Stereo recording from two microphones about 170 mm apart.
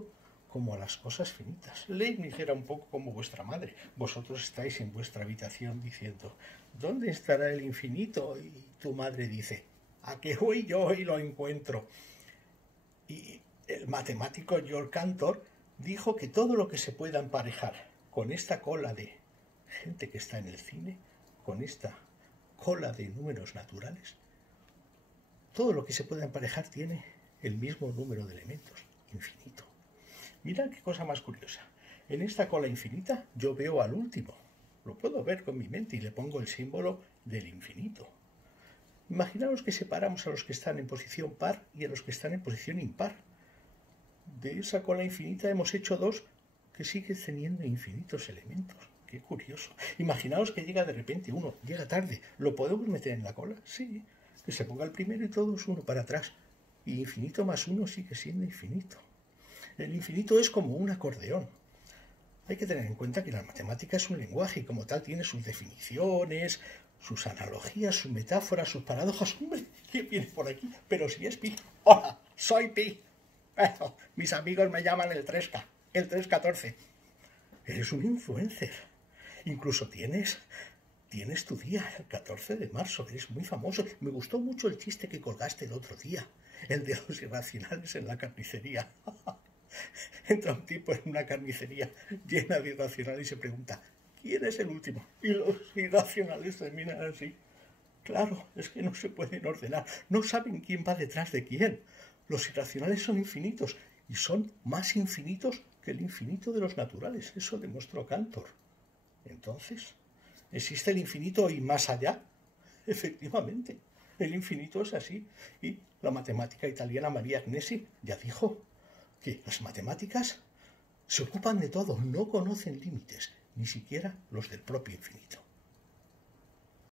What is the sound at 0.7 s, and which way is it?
Speech, 20° right (ahead or behind).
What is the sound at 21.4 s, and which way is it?
Speech, 15° right (ahead or behind).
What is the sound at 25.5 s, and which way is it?
Speech, 20° right (ahead or behind).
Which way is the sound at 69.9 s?
15° right (ahead or behind).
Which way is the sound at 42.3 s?
20° right (ahead or behind).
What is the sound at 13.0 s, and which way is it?
A man's voice, 15° right (ahead or behind).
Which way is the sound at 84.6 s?
20° right (ahead or behind).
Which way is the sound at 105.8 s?
20° right (ahead or behind).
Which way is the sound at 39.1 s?
20° right (ahead or behind).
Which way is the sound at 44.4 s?
20° right (ahead or behind).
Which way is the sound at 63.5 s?
20° right (ahead or behind).